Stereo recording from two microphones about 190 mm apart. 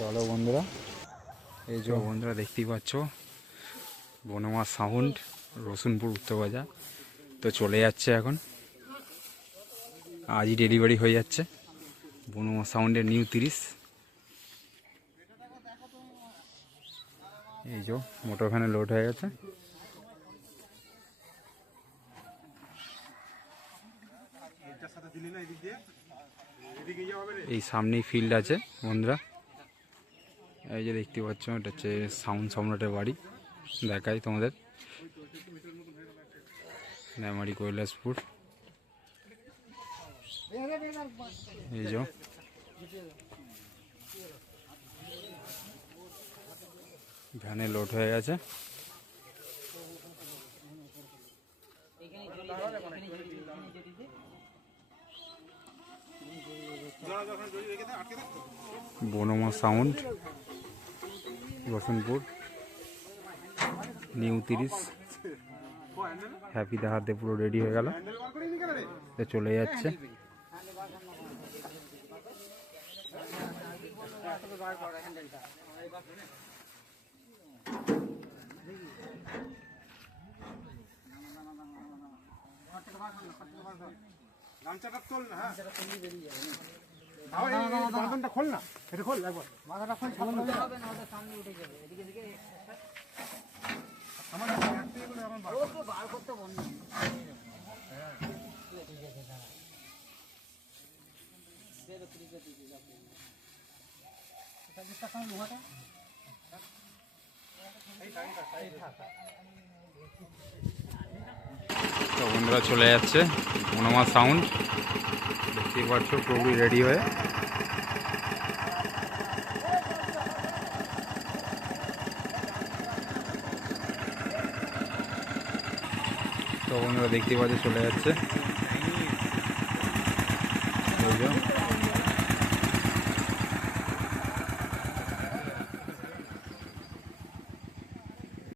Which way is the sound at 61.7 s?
15° left (ahead or behind).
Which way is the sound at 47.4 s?
15° left (ahead or behind).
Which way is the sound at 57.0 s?
5° right (ahead or behind).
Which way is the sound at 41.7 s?
5° left (ahead or behind).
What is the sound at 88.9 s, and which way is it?
Speech, centre (ahead or behind).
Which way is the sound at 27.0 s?
5° left (ahead or behind).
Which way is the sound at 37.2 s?
Centre (ahead or behind).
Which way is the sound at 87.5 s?
Centre (ahead or behind).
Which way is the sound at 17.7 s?
10° right (ahead or behind).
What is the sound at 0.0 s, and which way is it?
Speech, centre (ahead or behind).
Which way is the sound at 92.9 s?
Centre (ahead or behind).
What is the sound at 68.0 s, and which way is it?
Speech, 25° right (ahead or behind).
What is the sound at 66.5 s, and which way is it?
Speech, 5° right (ahead or behind).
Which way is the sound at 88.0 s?
15° left (ahead or behind).